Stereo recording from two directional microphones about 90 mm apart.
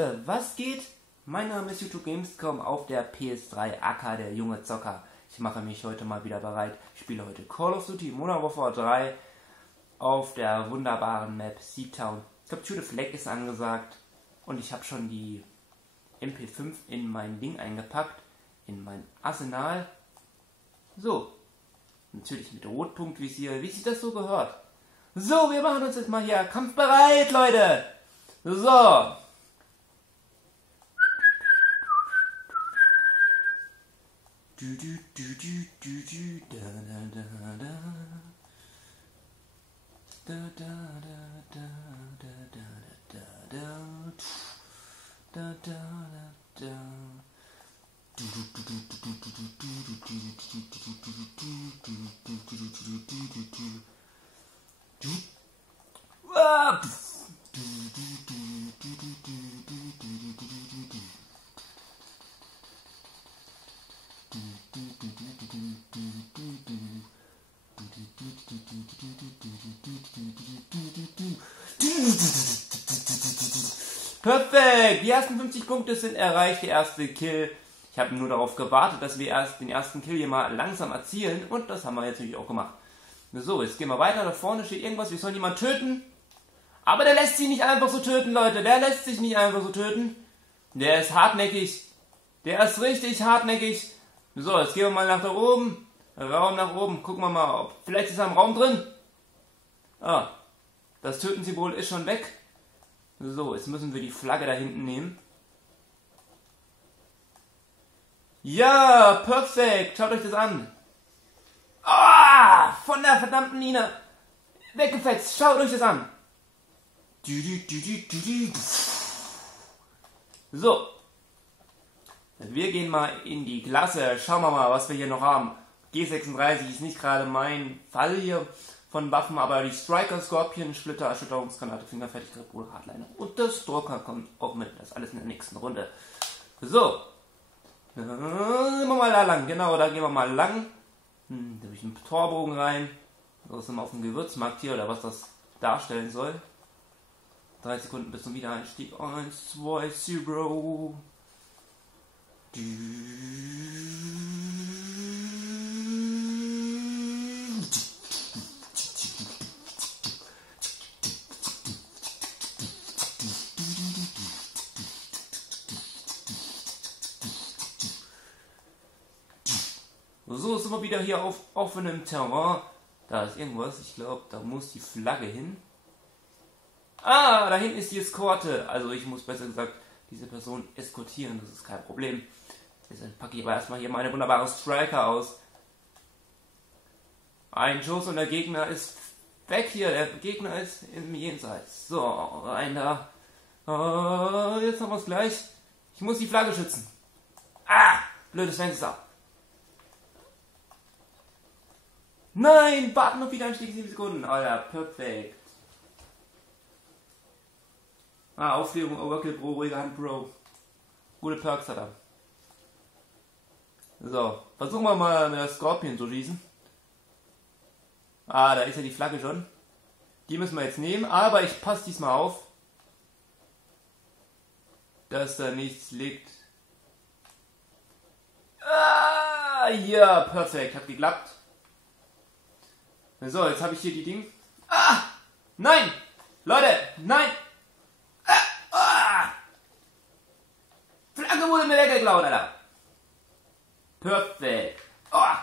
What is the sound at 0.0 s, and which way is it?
Speech, 5° left (ahead or behind).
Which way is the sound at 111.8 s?
15° left (ahead or behind).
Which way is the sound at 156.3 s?
20° left (ahead or behind).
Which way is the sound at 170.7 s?
15° left (ahead or behind).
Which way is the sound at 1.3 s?
15° left (ahead or behind).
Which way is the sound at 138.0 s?
20° left (ahead or behind).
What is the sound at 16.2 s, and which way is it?
Speech, 15° left (ahead or behind).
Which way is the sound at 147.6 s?
20° left (ahead or behind).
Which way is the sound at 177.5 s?
20° left (ahead or behind).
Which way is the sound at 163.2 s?
25° left (ahead or behind).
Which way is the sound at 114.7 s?
15° left (ahead or behind).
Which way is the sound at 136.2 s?
20° left (ahead or behind).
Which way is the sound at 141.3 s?
20° left (ahead or behind).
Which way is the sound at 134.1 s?
15° left (ahead or behind).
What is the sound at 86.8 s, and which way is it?
Speech, 20° left (ahead or behind).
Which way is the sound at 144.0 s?
10° left (ahead or behind).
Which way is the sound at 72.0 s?
25° left (ahead or behind).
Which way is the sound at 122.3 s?
20° left (ahead or behind).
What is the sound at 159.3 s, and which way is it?
Music, 25° left (ahead or behind).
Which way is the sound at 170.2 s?
25° left (ahead or behind).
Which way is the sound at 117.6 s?
25° left (ahead or behind).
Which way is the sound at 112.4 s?
25° left (ahead or behind).